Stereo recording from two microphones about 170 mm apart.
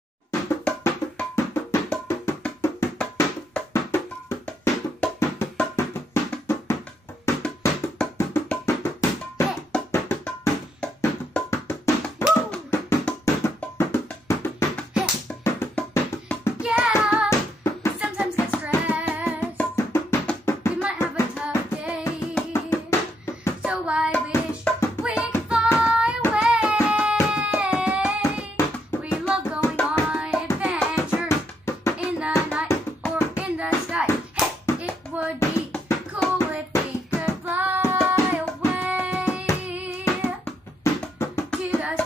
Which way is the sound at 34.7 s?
15° left (ahead or behind).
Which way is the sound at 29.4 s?
15° left (ahead or behind).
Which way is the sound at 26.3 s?
5° right (ahead or behind).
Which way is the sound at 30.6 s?
5° right (ahead or behind).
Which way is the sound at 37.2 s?
10° right (ahead or behind).